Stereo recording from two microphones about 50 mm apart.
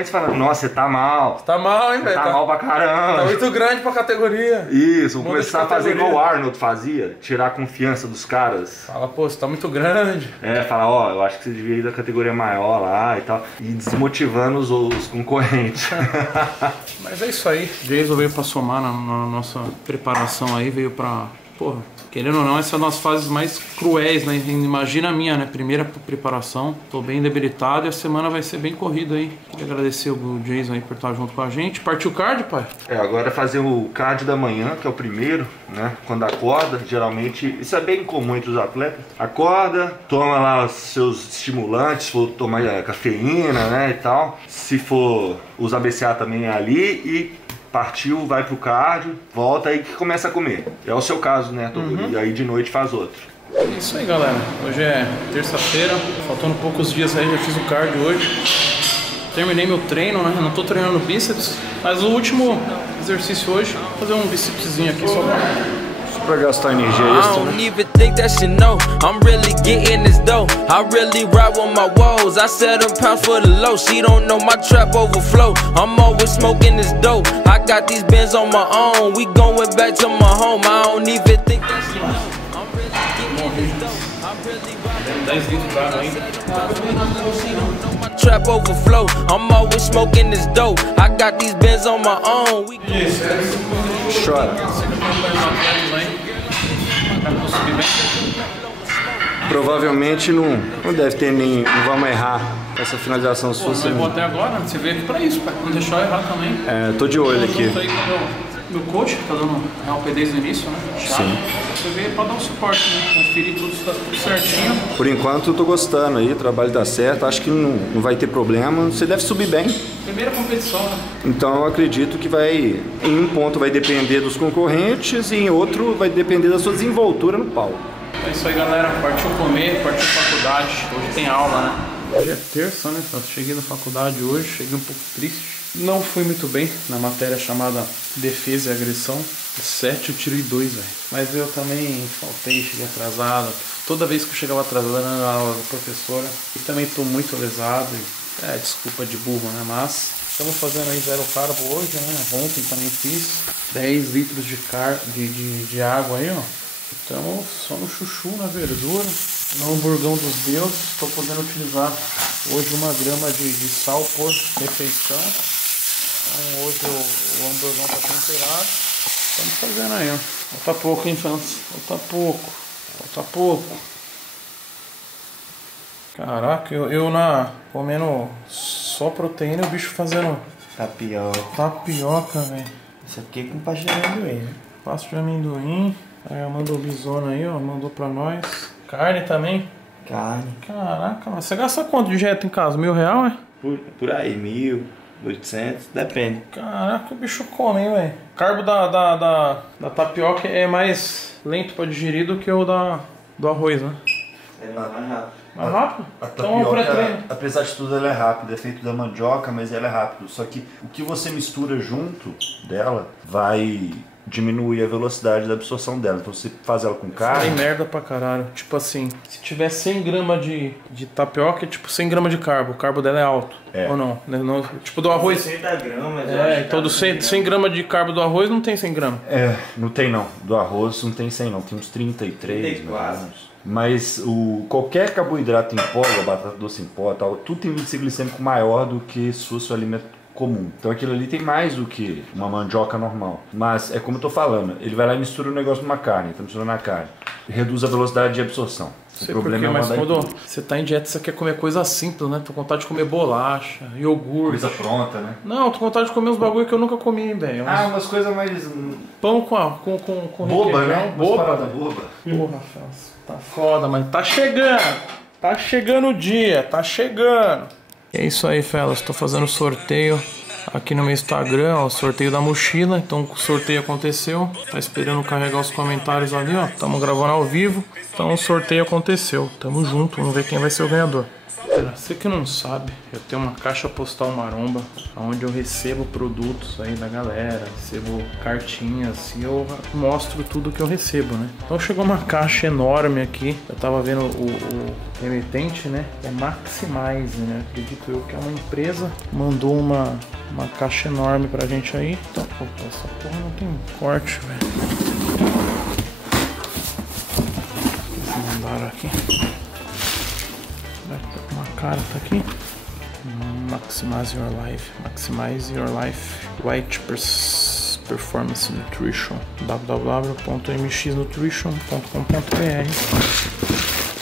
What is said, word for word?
Você fala, nossa, você tá mal. Você tá mal, hein, velho? Tá, tá mal pra caramba. Tá muito grande pra categoria. Isso, vou começar a fazer igual o Arnold fazia, tirar a confiança dos caras. Fala, pô, você tá muito grande. É, fala, ó, eu acho que você devia ir da categoria maior lá e tal. E desmotivando os, os concorrentes. Mas é isso aí. Jason veio pra somar na, na nossa preparação aí, veio pra... Porra, querendo ou não, essas são as fases mais cruéis, né? Imagina a minha, né? Primeira preparação, tô bem debilitado e a semana vai ser bem corrida aí. Queria agradecer o Jason aí por estar junto com a gente. Partiu o card, pai? É, agora é fazer o card da manhã, que é o primeiro, né? Quando acorda, geralmente, isso é bem comum entre os atletas. Acorda, toma lá os seus estimulantes, se for tomar cafeína, né? E tal. Se for os A B C A também é ali e... Partiu, vai pro cardio, volta aí que começa a comer. É o seu caso, né, Toguro? Uhum. E aí de noite faz outro. É isso aí, galera. Hoje é terça-feira, faltando poucos dias aí, já fiz o cardio hoje. Terminei meu treino, né? Não tô treinando bíceps, mas o último exercício hoje, vou fazer um bícepszinho aqui só pra... pra gastar energia extra, né? dez litros d'água ainda. Trap overflow, I'm always smoking this dope. I got these bands on my own. Chora. Provavelmente não, não deve ter nem. Não vamos errar essa finalização sua. Você levou até agora, você veio aqui pra isso, pai. Não deixou errar também. É, tô de olho aqui. Eu tô aí com meu, meu coach, que tá dando real P desde o início, né? Chato. Sim. Você veio pra dar um suporte, né? Conferir tudo, tudo certinho. Por enquanto eu tô gostando aí, o trabalho dá certo, acho que não, não vai ter problema. Você deve subir bem. Primeira competição, né? Então eu acredito que vai, em um ponto vai depender dos concorrentes e em outro vai depender da sua desenvoltura no palco. É isso aí, galera. Partiu comer, partiu faculdade. Hoje tem aula, né? Hoje é terça, né? Eu cheguei na faculdade hoje, cheguei um pouco triste. Não fui muito bem na matéria chamada Defesa e Agressão. sete eu tirei dois, velho. Mas eu também faltei, cheguei atrasado. Toda vez que eu chegava atrasado era na aula da professora. E também tô muito lesado. É, desculpa de burro, né? Mas estamos fazendo aí zero carbo hoje, né? Ontem também fiz dez litros de, car... de, de, de água aí, ó. Então, só no chuchu, na verdura, no hamburgão dos deuses. Estou podendo utilizar hoje uma grama de, de sal por refeição. Então, hoje o, o hamburgão está temperado. Estamos fazendo aí, ó. Falta pouco, hein, fãs? Falta pouco. Falta pouco. Caraca, eu, eu lá comendo só proteína e o bicho fazendo tapioca. Tapioca, velho. Isso aqui é com pasta de amendoim, né? Pasta de amendoim. Aí ela mandou bisona aí, ó. Mandou pra nós. Carne também? Carne. Caraca, mas você gasta quanto de dieta em casa? Mil real, é? Por, por aí, mil, oitocentos, depende. Caraca, o bicho come, hein, velho. O carbo da, da, da, da tapioca é mais lento pra digerir do que o da, do arroz, né? É mais rápido. Mais rápido? A, a tapioca, então, apesar de tudo, ela é rápida. É feito da mandioca, mas ela é rápido. Só que o que você mistura junto dela vai diminuir a velocidade da absorção dela. Então você faz ela com carne... Sai merda pra caralho. Tipo assim, se tiver cem gramas de, de tapioca, é tipo cem gramas de carbo. O carbo dela é alto. É. Ou não? não tipo do arroz... sessenta gramas. É, então do cem, cem gramas de carbo do arroz não tem cem gramas. É, não tem não. Do arroz não tem cem não. Tem uns trinta e três. trinta e quatro. Mas o, qualquer carboidrato em pó, a batata doce em pó, tal, tudo tem índice glicêmico maior do que se fosse o alimento comum. Então aquilo ali tem mais do que uma mandioca normal. Mas é como eu tô falando, ele vai lá e mistura o negócio numa carne, tá misturando na carne. Reduz a velocidade de absorção. O sei problema porque, é mas quando você tá em dieta, você quer comer coisa simples, né? Tô com vontade de comer bolacha, iogurte. Coisa pronta, né? Não, tô com vontade de comer uns bagulho que eu nunca comi, velho. Uns... Ah, umas coisas mais... Pão com a... Com, com, com boba, né? Boba. boba. Porra, Felso. Tá foda, mas tá chegando. Tá chegando o dia, tá chegando. É isso aí, Fellas. Tô fazendo sorteio aqui no meu Instagram, ó, o sorteio da mochila. Então o sorteio aconteceu. Tá esperando carregar os comentários ali, ó. Tamo gravando ao vivo. Então o sorteio aconteceu. Tamo junto, vamos ver quem vai ser o ganhador. Você que não sabe, eu tenho uma caixa postal maromba, onde eu recebo produtos aí da galera, recebo cartinhas e eu mostro tudo que eu recebo, né? Então chegou uma caixa enorme aqui, eu tava vendo o, o remetente, né? É Maximize, né? Acredito eu que é uma empresa, mandou uma, uma caixa enorme pra gente aí. Então, opa, essa porra não tem corte, velho. Eles mandaram aqui. Uma cara tá aqui. Maximize your life. Maximize your life. White Performance Nutrition. w w w ponto m x nutrition ponto com ponto b r.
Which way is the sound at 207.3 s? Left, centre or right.
Centre.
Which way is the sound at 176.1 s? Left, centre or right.
Centre.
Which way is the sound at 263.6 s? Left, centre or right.
Centre.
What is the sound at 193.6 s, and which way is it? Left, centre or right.
Speech, centre.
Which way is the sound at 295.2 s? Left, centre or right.
Centre.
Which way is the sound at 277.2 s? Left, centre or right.
Centre.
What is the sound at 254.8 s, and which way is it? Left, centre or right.
Speech, centre.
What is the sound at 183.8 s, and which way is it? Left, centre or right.
Speech, centre.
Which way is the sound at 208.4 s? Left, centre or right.
Centre.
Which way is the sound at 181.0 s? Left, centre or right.
Centre.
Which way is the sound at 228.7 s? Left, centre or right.
Right.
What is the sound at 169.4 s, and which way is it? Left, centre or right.
Speech, left.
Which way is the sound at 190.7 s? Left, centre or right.
Centre.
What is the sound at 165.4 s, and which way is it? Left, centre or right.
Frying, centre.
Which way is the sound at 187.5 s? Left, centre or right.
Centre.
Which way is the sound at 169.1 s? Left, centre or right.
Centre.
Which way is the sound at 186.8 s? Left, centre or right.
Centre.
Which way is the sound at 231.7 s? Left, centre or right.
Centre.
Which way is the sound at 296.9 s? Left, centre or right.
Centre.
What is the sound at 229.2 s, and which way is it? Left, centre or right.
Speech, left.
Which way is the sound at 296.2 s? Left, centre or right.
Centre.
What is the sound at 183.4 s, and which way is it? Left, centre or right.
Dishes, centre.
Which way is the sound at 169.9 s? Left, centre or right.
Centre.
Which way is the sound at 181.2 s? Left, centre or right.
Centre.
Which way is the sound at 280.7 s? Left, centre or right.
Centre.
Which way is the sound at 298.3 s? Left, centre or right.
Centre.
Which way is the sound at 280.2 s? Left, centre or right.
Left.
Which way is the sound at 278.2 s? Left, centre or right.
Centre.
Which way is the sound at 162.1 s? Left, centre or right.
Centre.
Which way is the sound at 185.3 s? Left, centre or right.
Centre.